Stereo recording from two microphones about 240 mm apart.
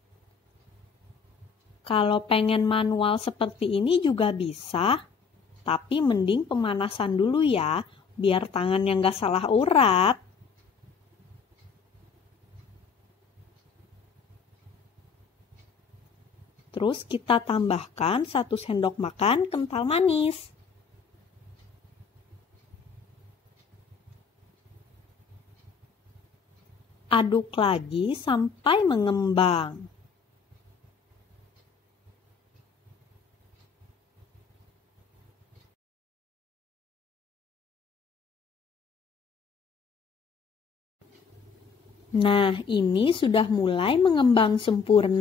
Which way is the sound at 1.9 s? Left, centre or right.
Left.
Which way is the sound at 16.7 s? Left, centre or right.
Left.